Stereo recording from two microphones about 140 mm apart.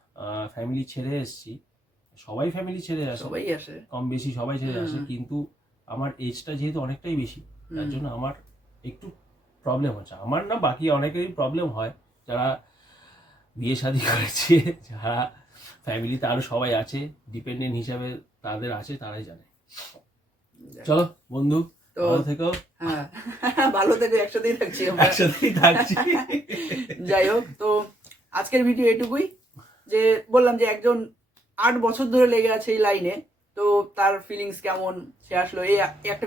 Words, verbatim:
Family ছেড়ে এসেছি, সবাই ফ্যামিলি ছেড়ে আসে, সবাই আসে কম বেশি সবাই ছেড়ে আসে, কিন্তু আমার এজটা যেহেতু অনেকটাই বেশি তার জন্য আমার একটু প্রবলেম হচ্ছে। আমার না বাকি অনেকেরই প্রবলেম হয় যারা বিয়ে শাদী করেছে, যারা ফ্যামিলিতে আরো সবাই আছে ডিপেন্ডেন্ট হিসাবে তাদের আছে, তারাই জানে। চলো বন্ধু ভালো থেকো, হ্যাঁ ভালো থেকো, একসাথেই থাকছি একসাথেই থাকছি যাই হোক, তো আজকের ভিডিও এটুকুই, যে বললাম যে একজন আট বছর ধরে লেগে আছে এই লাইনে, তো তার ফিলিংস কেমন সে আসলো, এই একটা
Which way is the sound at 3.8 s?
25° left (ahead or behind).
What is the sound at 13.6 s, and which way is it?
Speech, 30° left (ahead or behind).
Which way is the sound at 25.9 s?
15° right (ahead or behind).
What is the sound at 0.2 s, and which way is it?
Speech, 20° left (ahead or behind).